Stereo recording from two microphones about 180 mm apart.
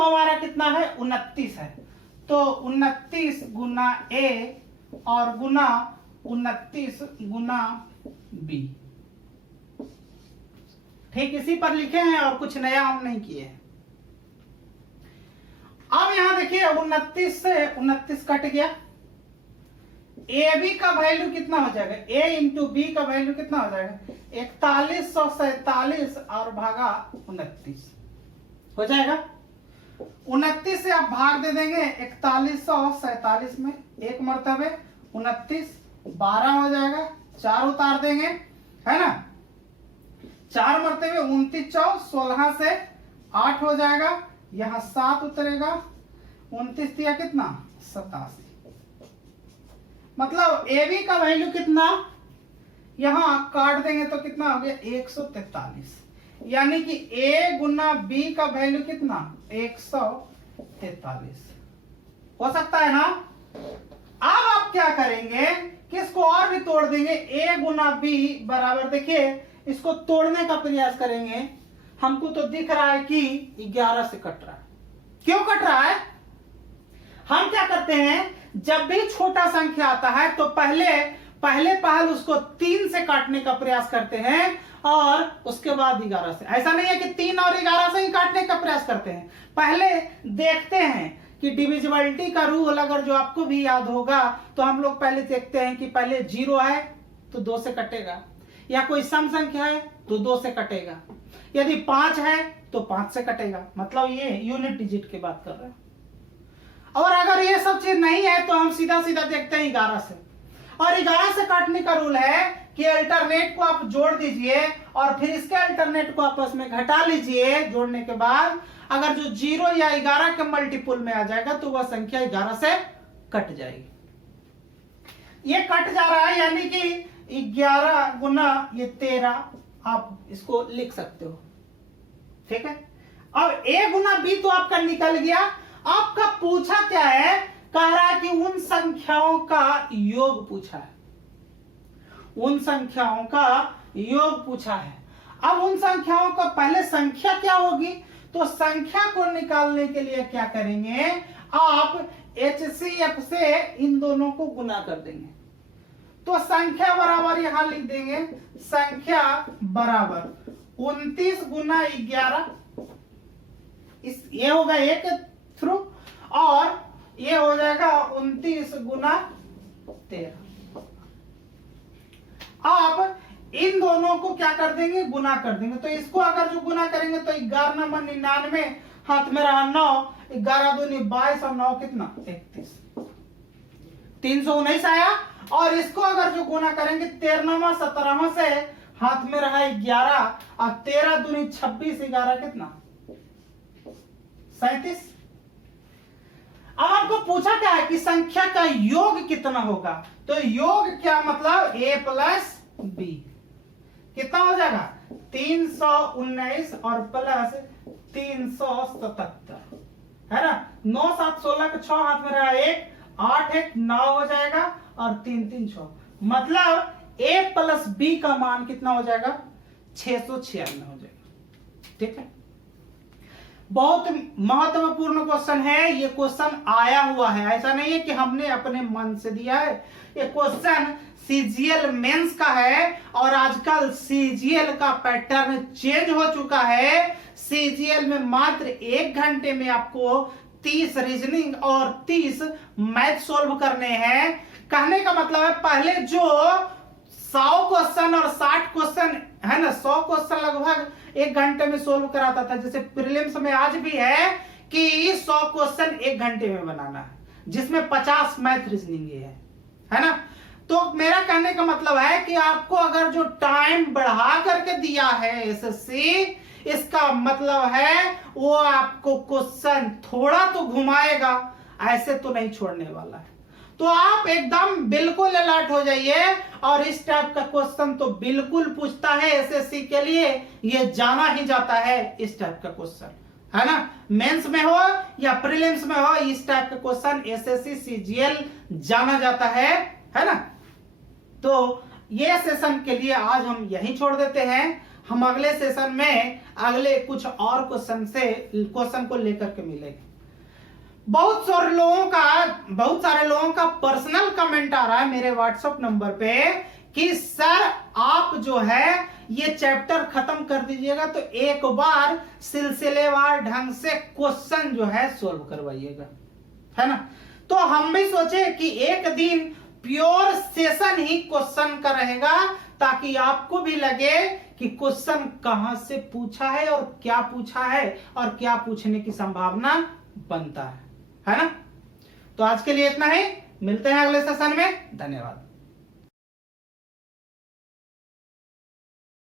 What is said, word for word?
हमारा कितना है, उनतीस है। तो उनतीस गुना ए और गुना उनतीस गुना बी। ठीक इसी पर लिखे हैं और कुछ नया हम नहीं किए हैं। अब यहां देखिए उनतीस से उनतीस कट गया, ए बी का वैल्यू कितना हो जाएगा, ए इंटू बी का वैल्यू कितना हो जाएगा, इकतालीस सौ सैतालीस और भागा उनतीस हो जाएगा। उनतीस से आप भाग दे देंगे इकतालीस सौ सैतालीस में, एक मरतबे उनतीस बारह हो जाएगा, चार उतार देंगे है ना, चार मरतबे उनतीस चौ सोलह से आठ हो जाएगा, यहां सात उतरेगा, उनतीस दिया कितना सतासी। मतलब ए बी का वैल्यू कितना, यहां काट देंगे तो कितना हो गया एक सौ तैतालीस, यानी कि ए गुना बी का वैल्यू कितना एक सौ तैतालीस हो सकता है ना। अब आप क्या करेंगे कि इसको और भी तोड़ देंगे, ए गुना बी बराबर, देखिए इसको तोड़ने का प्रयास करेंगे। हमको तो दिख रहा है कि ग्यारह से कट रहा है, क्यों कट रहा है, हम क्या करते हैं जब भी छोटा संख्या आता है तो पहले पहले पहल उसको तीन से काटने का प्रयास करते हैं और उसके बाद ग्यारह से। ऐसा नहीं है कि तीन और ग्यारह से ही काटने का प्रयास करते हैं, पहले देखते हैं कि डिविजिबिलिटी का रूल अगर जो आपको भी याद होगा तो हम लोग पहले देखते हैं कि पहले जीरो है तो दो से कटेगा, या कोई सम संख्या है तो दो से कटेगा, यदि पांच है तो पांच से कटेगा। मतलब ये यूनिट डिजिट की बात कर रहे हैं। और अगर ये सब चीज नहीं है तो हम सीधा सीधा देखते हैं ग्यारह से, और ग्यारह से काटने का रूल है कि अल्टरनेट को आप जोड़ दीजिए और फिर इसके अल्टरनेट को आपस में घटा लीजिए, जोड़ने के बाद अगर जो जीरो या ग्यारह के मल्टीपुल में आ जाएगा तो वह संख्या ग्यारह से कट जाएगी। ये कट जा रहा है यानी कि ग्यारह गुना ये तेरह, आप इसको लिख सकते हो, ठीक है। अब ए गुना बी तो आपका निकल गया, आपका पूछा क्या है, कह रहा है कि उन संख्याओं का योग पूछा है, उन संख्याओं का योग पूछा है। अब उन संख्याओं का पहले संख्या क्या होगी, तो संख्या को निकालने के लिए क्या करेंगे, आप एच सी एफ से इन दोनों को गुना कर देंगे। तो संख्या बराबर यहां लिख देंगे, संख्या बराबर उनतीस गुना ग्यारह, इस ये होगा एक थ्रू, और ये हो जाएगा उनतीस गुना तेरह। आप इन दोनों को क्या कर देंगे, गुना कर देंगे। तो इसको अगर जो गुना करेंगे तो ग्यारह नंबर निन्यानवे, हाथ में रहा नौ, ग्यारह दूनी बाईस और नौ कितना इकतीस। तीन सौ उन्नीस आया, और इसको अगर जो गुना करेंगे तेरहवा सत्रहवा से, हाथ में रहा ग्यारह, और तेरह दूनी छब्बीस, ग्यारह कितना सैंतीस। अब आपको पूछा क्या है कि संख्या का योग कितना होगा, तो योग क्या मतलब a प्लस बी, कितना हो जाएगा तीन सौ उन्नीस और प्लस तीन सौ सतहत्तर, है ना। नौ सात सोलह का छह हाथ में रहा एक, आठ एक नौ हो जाएगा, और तीन तीन छह, मतलब a प्लस बी का मान कितना हो जाएगा छह सौ छियानवे हो जाएगा। ठीक है, बहुत महत्वपूर्ण क्वेश्चन है, ये क्वेश्चन आया हुआ है, ऐसा नहीं है कि हमने अपने मन से दिया है। ये क्वेश्चन सीजीएल मेंस का है, और आजकल सीजीएल का पैटर्न चेंज हो चुका है। सीजीएल में मात्र एक घंटे में आपको तीस रीजनिंग और तीस मैथ सोल्व करने हैं। कहने का मतलब है पहले जो सौ क्वेश्चन और साठ क्वेश्चन है ना, सौ क्वेश्चन लगभग एक घंटे में सोल्व कराता था, जैसे प्रीलिम्स में आज भी है कि सौ क्वेश्चन एक घंटे में बनाना है, जिसमें पचास मैथ रीजनिंग है, है ना। तो मेरा कहने का मतलब है कि आपको अगर जो टाइम बढ़ा करके दिया है एसएससी, इसका मतलब है वो आपको क्वेश्चन थोड़ा तो घुमाएगा, ऐसे तो नहीं छोड़ने वाला है। तो आप एकदम बिल्कुल अलर्ट हो जाइए, और इस टाइप का क्वेश्चन तो बिल्कुल पूछता है एसएससी के लिए, ये जाना ही जाता है इस टाइप का क्वेश्चन, है ना। मेंस में हो या प्रीलिम्स में हो, इस टाइप का क्वेश्चन एसएससी सीजीएल जाना जाता है, है ना। तो ये सेशन के लिए आज हम यही छोड़ देते हैं। हम अगले सेशन में अगले कुछ और क्वेश्चन से क्वेश्चन को लेकर के मिलेंगे। बहुत सारे लोगों का बहुत सारे लोगों का पर्सनल कमेंट आ रहा है मेरे व्हाट्सएप नंबर पे कि सर आप जो है ये चैप्टर खत्म कर दीजिएगा, तो एक बार सिलसिलेवार ढंग से क्वेश्चन जो है सोल्व करवाइएगा, है ना। तो हम भी सोचे कि एक दिन प्योर सेशन ही क्वेश्चन का रहेगा, ताकि आपको भी लगे कि क्वेश्चन कहां से पूछा है और क्या पूछा है और क्या पूछने की संभावना बनता है, है ना। तो आज के लिए इतना ही, मिलते हैं अगले सेशन में। धन्यवाद।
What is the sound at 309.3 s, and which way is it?
Speech, centre (ahead or behind).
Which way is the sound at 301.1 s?
Centre (ahead or behind).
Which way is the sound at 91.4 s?
10° right (ahead or behind).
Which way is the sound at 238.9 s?
Centre (ahead or behind).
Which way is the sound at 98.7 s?
5° right (ahead or behind).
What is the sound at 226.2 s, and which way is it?
Speech, 5° right (ahead or behind).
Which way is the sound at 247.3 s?
Centre (ahead or behind).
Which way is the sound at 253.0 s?
Centre (ahead or behind).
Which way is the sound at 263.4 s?
Centre (ahead or behind).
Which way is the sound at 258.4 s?
5° right (ahead or behind).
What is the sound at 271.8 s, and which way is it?
A woman's voice, centre (ahead or behind).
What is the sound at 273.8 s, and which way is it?
A woman's voice, 5° right (ahead or behind).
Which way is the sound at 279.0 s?
Centre (ahead or behind).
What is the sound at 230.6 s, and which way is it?
Speech, centre (ahead or behind).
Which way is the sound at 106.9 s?
15° right (ahead or behind).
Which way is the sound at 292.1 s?
5° right (ahead or behind).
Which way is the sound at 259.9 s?
Centre (ahead or behind).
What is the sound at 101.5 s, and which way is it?
Speech, 5° right (ahead or behind).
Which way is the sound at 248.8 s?
Centre (ahead or behind).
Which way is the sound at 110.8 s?
15° right (ahead or behind).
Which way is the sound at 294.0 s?
Centre (ahead or behind).